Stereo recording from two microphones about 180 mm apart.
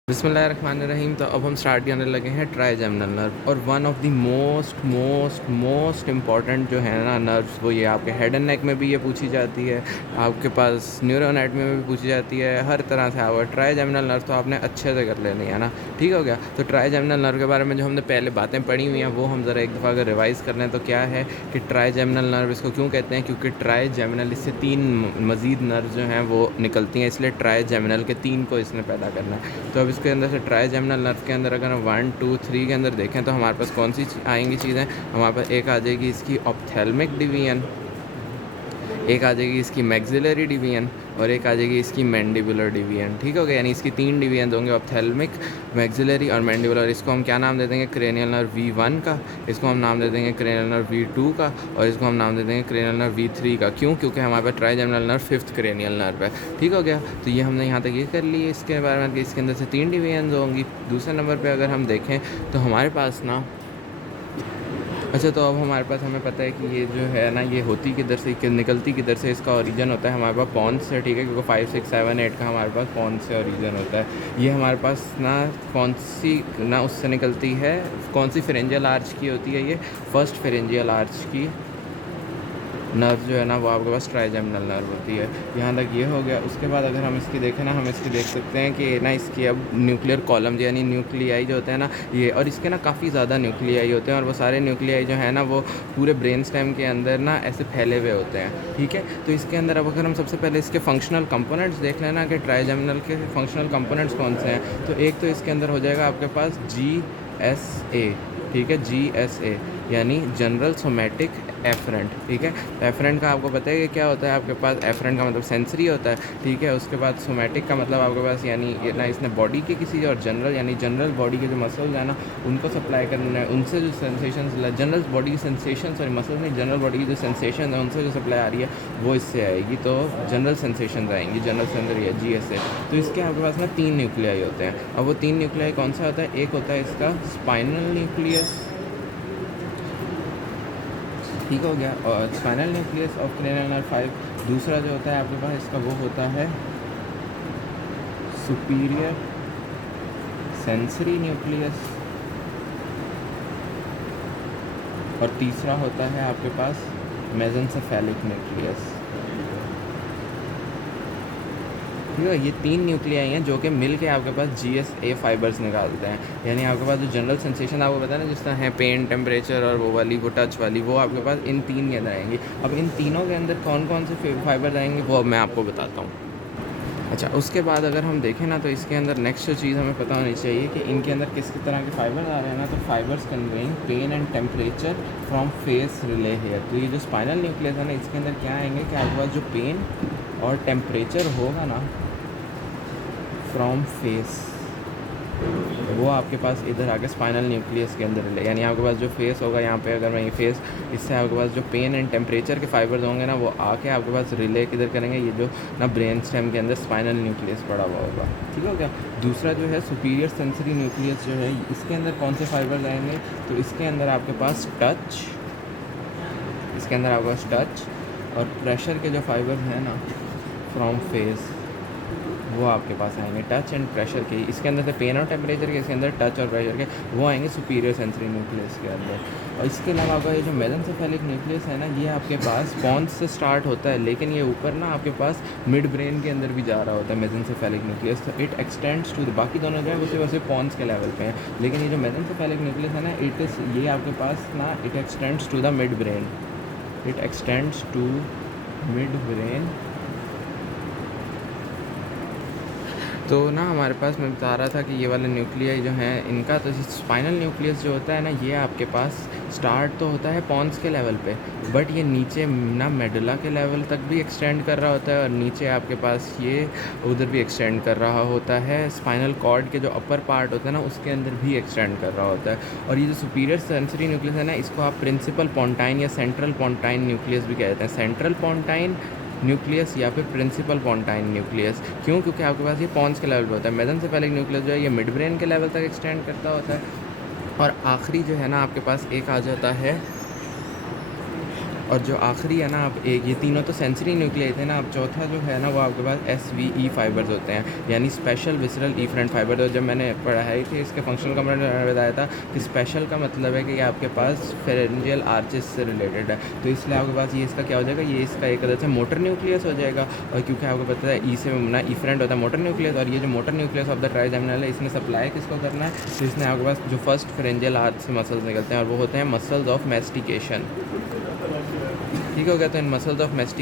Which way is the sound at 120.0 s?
50° left (ahead or behind).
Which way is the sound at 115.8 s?
55° left (ahead or behind).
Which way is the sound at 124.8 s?
55° left (ahead or behind).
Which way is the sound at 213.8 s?
40° left (ahead or behind).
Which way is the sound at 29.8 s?
60° left (ahead or behind).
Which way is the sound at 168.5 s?
60° left (ahead or behind).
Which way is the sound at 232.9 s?
45° left (ahead or behind).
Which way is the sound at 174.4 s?
50° left (ahead or behind).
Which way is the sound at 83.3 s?
50° left (ahead or behind).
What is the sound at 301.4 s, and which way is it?
Speech, 50° left (ahead or behind).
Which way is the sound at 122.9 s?
45° left (ahead or behind).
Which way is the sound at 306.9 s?
45° left (ahead or behind).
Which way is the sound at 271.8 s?
50° left (ahead or behind).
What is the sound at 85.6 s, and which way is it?
Speech, 45° left (ahead or behind).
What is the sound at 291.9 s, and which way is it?
Speech, 55° left (ahead or behind).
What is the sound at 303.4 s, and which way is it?
Speech, 55° left (ahead or behind).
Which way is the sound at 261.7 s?
50° left (ahead or behind).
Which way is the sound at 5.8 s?
50° left (ahead or behind).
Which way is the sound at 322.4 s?
50° left (ahead or behind).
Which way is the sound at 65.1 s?
60° left (ahead or behind).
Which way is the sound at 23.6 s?
60° left (ahead or behind).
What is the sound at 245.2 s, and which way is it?
Speech, 40° left (ahead or behind).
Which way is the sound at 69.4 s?
50° left (ahead or behind).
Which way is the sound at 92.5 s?
50° left (ahead or behind).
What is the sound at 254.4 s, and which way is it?
Speech, 60° left (ahead or behind).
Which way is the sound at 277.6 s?
50° left (ahead or behind).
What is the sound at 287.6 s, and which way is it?
Speech, 55° left (ahead or behind).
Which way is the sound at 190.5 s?
40° left (ahead or behind).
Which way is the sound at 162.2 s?
45° left (ahead or behind).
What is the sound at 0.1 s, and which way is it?
Speech, 65° left (ahead or behind).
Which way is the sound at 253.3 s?
65° left (ahead or behind).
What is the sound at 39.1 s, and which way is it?
Speech, 60° left (ahead or behind).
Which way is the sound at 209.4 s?
50° left (ahead or behind).